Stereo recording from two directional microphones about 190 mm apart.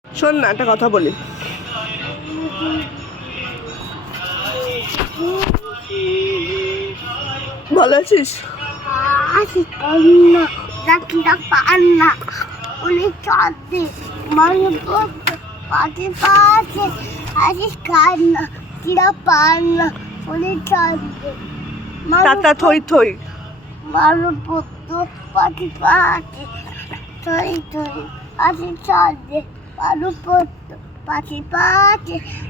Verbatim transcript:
শোন না, একটা কথা বলি। ভালো আছিস? টাটা থই থই মারো পুত্র পাটি পাটি থই থই আসি চাঁদে মারো পুত্র পাটি পাটি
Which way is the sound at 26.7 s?
15° left (ahead or behind).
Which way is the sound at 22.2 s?
5° right (ahead or behind).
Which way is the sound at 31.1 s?
5° left (ahead or behind).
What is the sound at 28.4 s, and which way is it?
A child's voice, 15° left (ahead or behind).